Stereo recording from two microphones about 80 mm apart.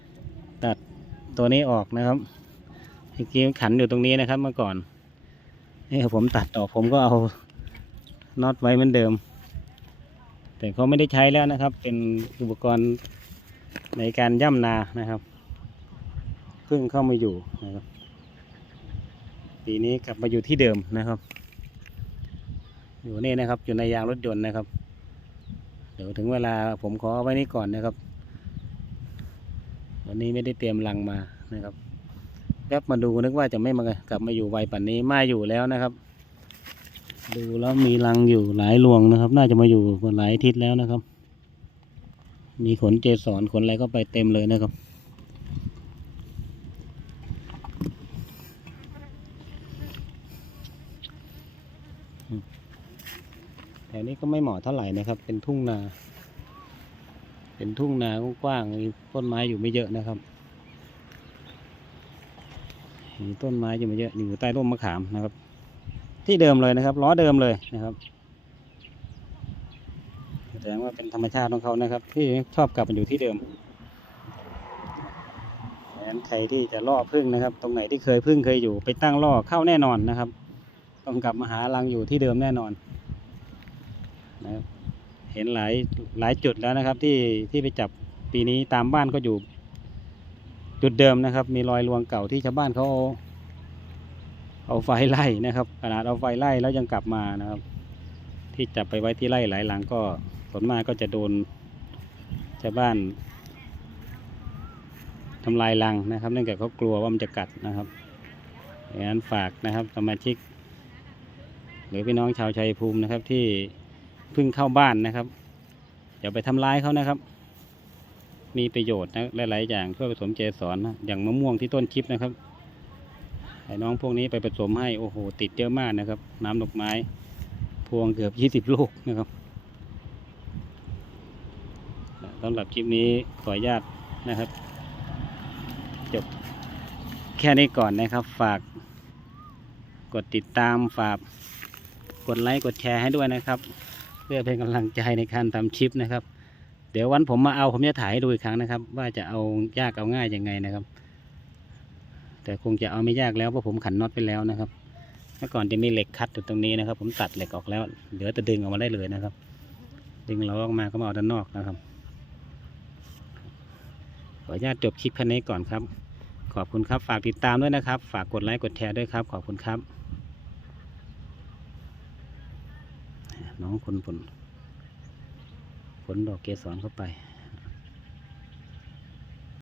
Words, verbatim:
ตัดตัวนี้ออกนะครับเมื่อกี้ขันอยู่ตรงนี้นะครับเมื่อก่อนนี่ผมตัดออกผมก็เอาน็อตไว้เหมือนเดิมแต่เขาไม่ได้ใช้แล้วนะครับเป็นอุปกรณ์ในการย่ำนานะครับเพิ่งเข้ามาอยู่นะครับปีนี้กลับมาอยู่ที่เดิมนะครับอยู่นี่นะครับอยู่ในยางรถยนต์นะครับเดี๋ยวถึงเวลาผมขอเอาไว้นี่ก่อนนะครับวันนี้ไม่ได้เตรียมลังมานะครับแป๊บมาดูนึกว่าจะไม่มากลับมาอยู่ไวป่านนี้มาอยู่แล้วนะครับดูแล้วมีรังอยู่หลายรวงนะครับน่าจะมาอยู่หลายอาทิตย์แล้วนะครับมีขนเจสรขนอะไรก็ไปเต็มเลยนะครับแถวนี้ก็ไม่เหมาะเท่าไหร่นะครับเป็นทุ่งนาเป็นทุ่งนากว้างๆมีต้นไม้อยู่ไม่เยอะนะครับมีต้นไม้อยู่ไม่เยอะอยู่ใต้ร่มมะขามนะครับที่เดิมเลยนะครับล้อเดิมเลยนะครับแสดงว่าเป็นธรรมชาติของเขานะครับที่ชอบกลับมาอยู่ที่เดิมดังนั้นใครที่จะล่อพึ่งนะครับตรงไหนที่เคยพึ่งเคยอยู่ไปตั้งล่อเข้าแน่นอนนะครับต้องกลับมาหารังอยู่ที่เดิมแน่นอนนะครับเห็นหลายหลายจุดแล้วนะครับที่ที่ไปจับปีนี้ตามบ้านก็อยู่จุดเดิมนะครับมีรอยรวงเก่าที่ชาวบ้านเขาเอาไฟไล่นะครับขนาดเอาไฟไล่แล้วยังกลับมานะครับที่จับไปไว้ที่ไร่หลายหลังก็ส่วนมากก็จะโดนชาวบ้านทำลายรังนะครับเนื่องจากเขากลัวว่ามันจะกัดนะครับดังนั้นฝากนะครับสมาชิกหรือพี่น้องชาวชัยภูมินะครับที่เพิ่งเข้าบ้านนะครับอย่าไปทำร้ายเขานะครับมีประโยชน์นะหลายๆอย่างช่วยผสมเจสรนะอย่างมะม่วงที่ต้นชิปนะครับไอ้น้องพวกนี้ไปผสมให้โอ้โหติดเยอะมากนะครับน้ำดอกไม้พวงเกือบยี่สิบลูกนะครับสำหรับคลิปนี้ขออนุญาตนะครับจบแค่นี้ก่อนนะครับฝากกดติดตามฝากกดไลค์กดแชร์ให้ด้วยนะครับเพื่อเป็นกำลังใจในการทำคลิปนะครับเดี๋ยววันผมมาเอาผมจะถ่ายให้ดูอีกครั้งนะครับว่าจะเอายากเอาง่ายยังไงนะครับแต่คงจะเอาไม่ยากแล้วเพราะผมขันน็อตไปแล้วนะครับเมื่อก่อนจะมีเหล็กคัดอยู่ตรงนี้นะครับผมตัดเหล็กออกแล้วเหลือแต่ดึงออกมาได้เลยนะครับดึงล้อออกมาก็มาเอาด้านนอกนะครับขออนุญาตจบคลิปแค่นี้ก่อนครับขอบคุณครับฝากติดตามด้วยนะครับฝากกดไลค์กดแชร์ด้วยครับขอบคุณครับน้องคนผลผลดอกเกสรเข้าไป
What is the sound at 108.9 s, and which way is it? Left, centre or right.
Speech, left.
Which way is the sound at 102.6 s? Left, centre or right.
Left.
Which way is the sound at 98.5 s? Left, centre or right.
Centre.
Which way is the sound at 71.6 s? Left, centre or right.
Left.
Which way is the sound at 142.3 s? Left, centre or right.
Centre.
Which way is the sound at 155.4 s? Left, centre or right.
Centre.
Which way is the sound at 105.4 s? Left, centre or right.
Left.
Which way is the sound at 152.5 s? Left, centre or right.
Left.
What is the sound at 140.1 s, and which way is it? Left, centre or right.
Speech, centre.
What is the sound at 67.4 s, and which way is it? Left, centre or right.
Speech, left.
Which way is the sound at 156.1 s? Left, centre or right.
Left.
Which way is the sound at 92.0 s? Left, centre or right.
Left.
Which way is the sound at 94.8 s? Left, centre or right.
Left.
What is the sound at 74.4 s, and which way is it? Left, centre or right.
Vehicle, left.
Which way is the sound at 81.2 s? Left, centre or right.
Left.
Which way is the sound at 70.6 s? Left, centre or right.
Left.